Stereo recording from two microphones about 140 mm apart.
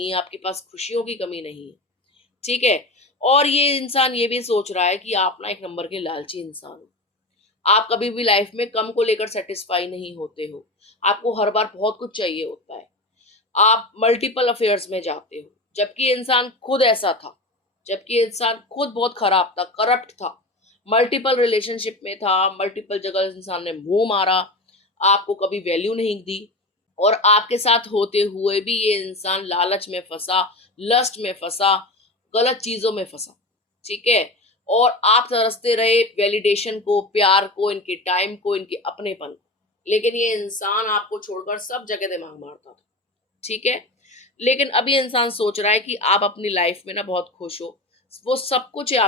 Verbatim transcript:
है, आपके पास खुशियों की कमी नहीं है, ठीक है। और ये इंसान ये भी सोच रहा है कि आप ना एक नंबर के लालची इंसान हो, आप कभी भी लाइफ में कम को लेकर सेटिस्फाई नहीं होते हो, आपको हर बार बहुत कुछ चाहिए होता है, आप मल्टीपल अफेयर्स में जाते हो, जबकि इंसान खुद ऐसा था, जबकि इंसान खुद बहुत खराब था, करप्ट था, मल्टीपल रिलेशनशिप में था, मल्टीपल जगह इंसान ने मुंह मारा, आपको कभी वैल्यू नहीं दी, और आपके साथ होते हुए भी ये इंसान लालच में फंसा, लस्ट में फंसा, गलत चीजों में फंसा, ठीक है। और आप तरसते रहे वैलिडेशन को, प्यार को, इनके टाइम को, इनके अपनेपन, लेकिन ये इंसान आपको छोड़कर सब जगह दिमाग मारता था, ठीक है। लेकिन अब ये इंसान सोच रहा है कि आप अपनी लाइफ में ना बहुत खुश हो, वो सब कुछ है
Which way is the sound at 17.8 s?
55° left (ahead or behind).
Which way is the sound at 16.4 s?
40° left (ahead or behind).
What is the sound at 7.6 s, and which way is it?
Speech, 45° left (ahead or behind).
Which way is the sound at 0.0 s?
40° left (ahead or behind).